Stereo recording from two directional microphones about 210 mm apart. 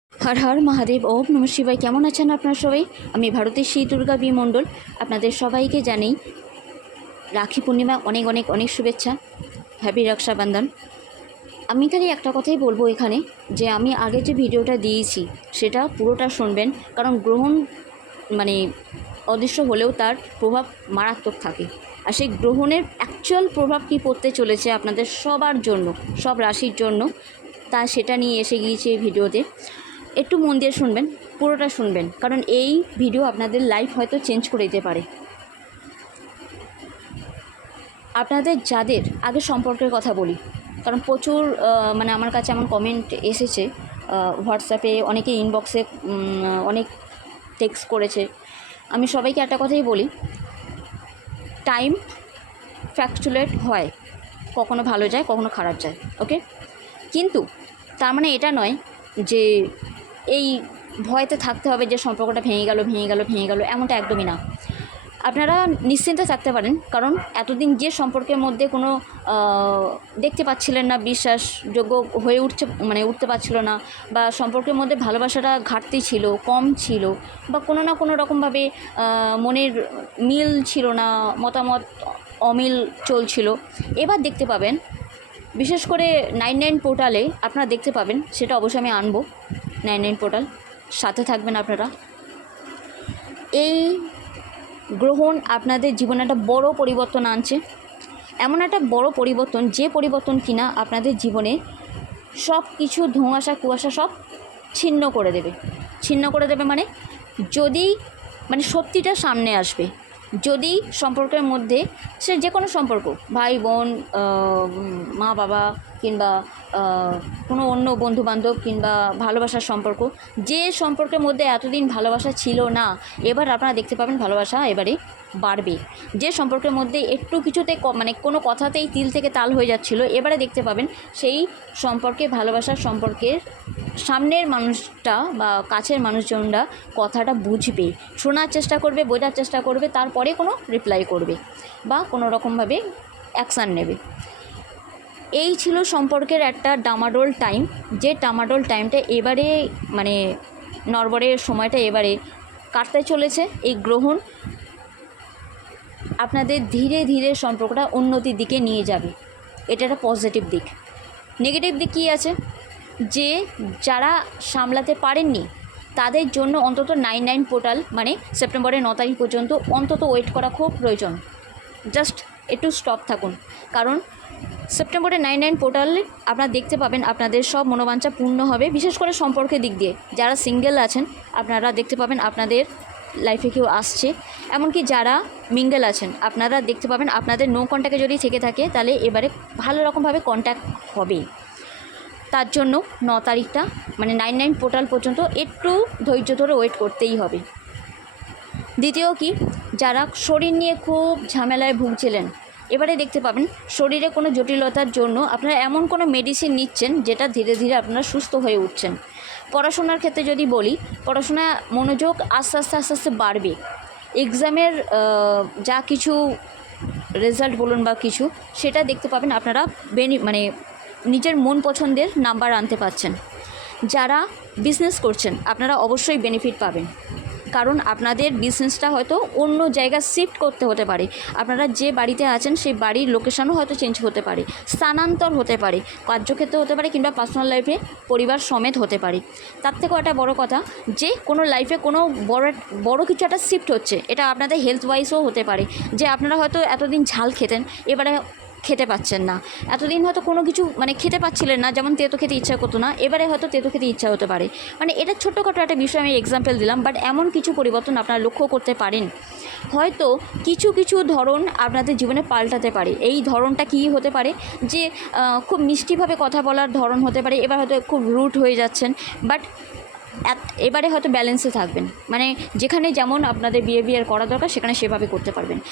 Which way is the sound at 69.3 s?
35° right (ahead or behind).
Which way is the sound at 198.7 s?
40° right (ahead or behind).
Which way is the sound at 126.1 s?
40° right (ahead or behind).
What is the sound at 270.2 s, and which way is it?
A woman's voice, 45° right (ahead or behind).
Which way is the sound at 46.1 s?
35° right (ahead or behind).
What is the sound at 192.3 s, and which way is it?
A woman's voice, 45° right (ahead or behind).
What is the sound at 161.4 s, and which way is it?
A woman's voice, 40° right (ahead or behind).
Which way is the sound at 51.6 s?
45° right (ahead or behind).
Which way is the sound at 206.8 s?
40° right (ahead or behind).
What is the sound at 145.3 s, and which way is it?
A woman's voice, 40° right (ahead or behind).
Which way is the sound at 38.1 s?
45° right (ahead or behind).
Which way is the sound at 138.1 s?
40° right (ahead or behind).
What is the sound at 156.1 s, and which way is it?
A woman's voice, 40° right (ahead or behind).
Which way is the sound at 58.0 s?
45° right (ahead or behind).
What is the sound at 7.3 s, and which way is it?
Speech, 40° right (ahead or behind).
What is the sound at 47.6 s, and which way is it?
A woman's voice, 35° right (ahead or behind).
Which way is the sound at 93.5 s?
40° right (ahead or behind).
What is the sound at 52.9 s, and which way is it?
A woman's voice, 40° right (ahead or behind).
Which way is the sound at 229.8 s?
40° right (ahead or behind).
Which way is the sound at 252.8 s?
40° right (ahead or behind).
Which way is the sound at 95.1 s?
40° right (ahead or behind).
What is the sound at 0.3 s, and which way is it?
Speech, 45° right (ahead or behind).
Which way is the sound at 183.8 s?
45° right (ahead or behind).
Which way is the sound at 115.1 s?
40° right (ahead or behind).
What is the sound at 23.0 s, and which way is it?
A woman's voice, 35° right (ahead or behind).